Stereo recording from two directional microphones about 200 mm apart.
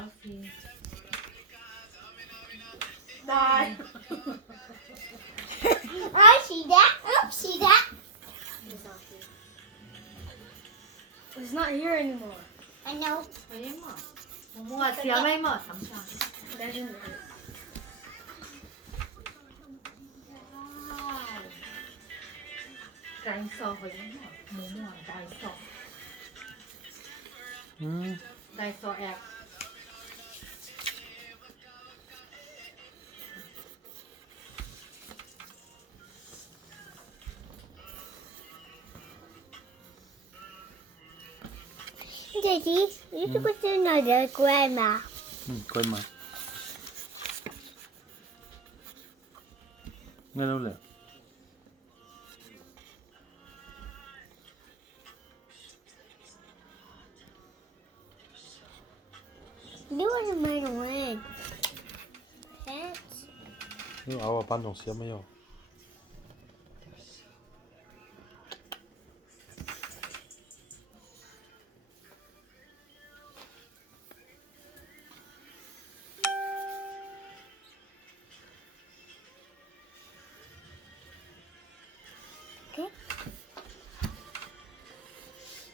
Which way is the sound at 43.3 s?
10° left (ahead or behind).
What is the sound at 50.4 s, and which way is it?
Speech, 35° left (ahead or behind).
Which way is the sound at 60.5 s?
20° left (ahead or behind).